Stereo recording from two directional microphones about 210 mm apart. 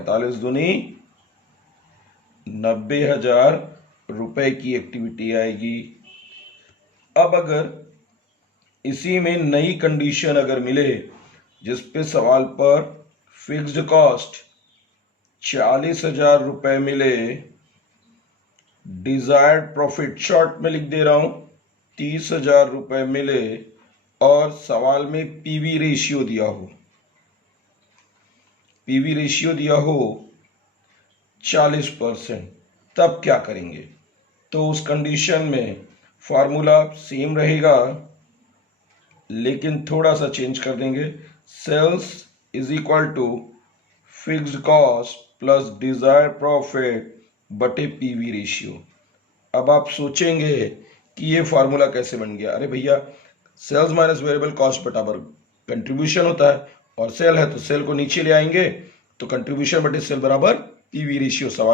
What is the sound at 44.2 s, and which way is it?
Speech, 45° left (ahead or behind).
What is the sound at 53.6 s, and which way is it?
Speech, 40° left (ahead or behind).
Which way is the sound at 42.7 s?
45° left (ahead or behind).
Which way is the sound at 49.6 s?
45° left (ahead or behind).